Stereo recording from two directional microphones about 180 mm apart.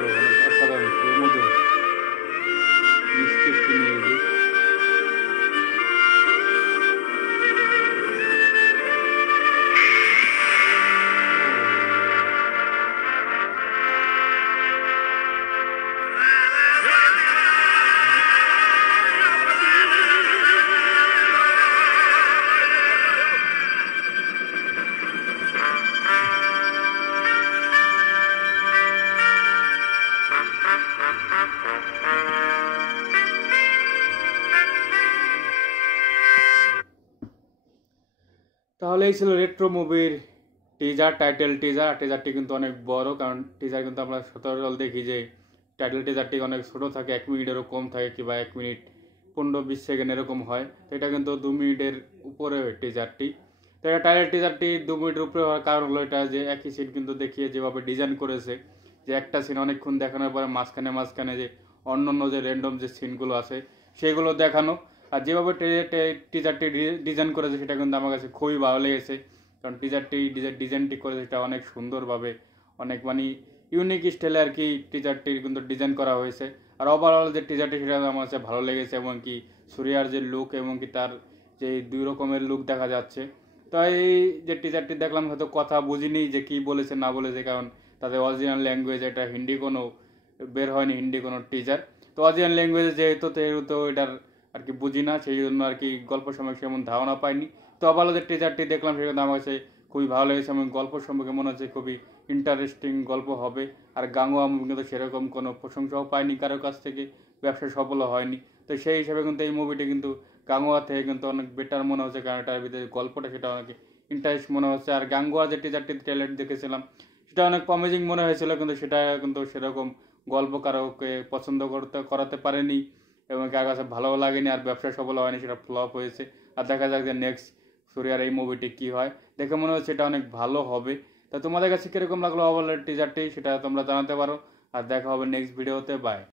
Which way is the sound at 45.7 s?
20° right (ahead or behind).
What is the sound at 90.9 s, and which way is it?
Speech, 20° right (ahead or behind).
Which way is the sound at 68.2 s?
20° right (ahead or behind).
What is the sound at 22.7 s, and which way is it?
Music, 45° left (ahead or behind).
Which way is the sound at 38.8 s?
20° right (ahead or behind).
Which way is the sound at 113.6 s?
20° right (ahead or behind).